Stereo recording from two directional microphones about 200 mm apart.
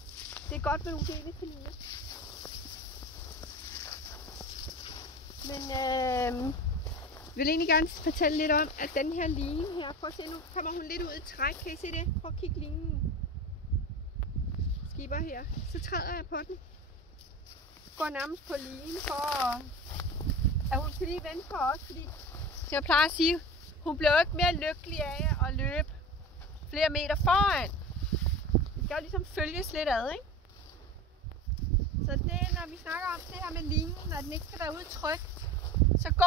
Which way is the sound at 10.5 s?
40° left (ahead or behind).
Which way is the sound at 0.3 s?
10° left (ahead or behind).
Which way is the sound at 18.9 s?
10° left (ahead or behind).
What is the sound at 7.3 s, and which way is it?
Speech, 50° left (ahead or behind).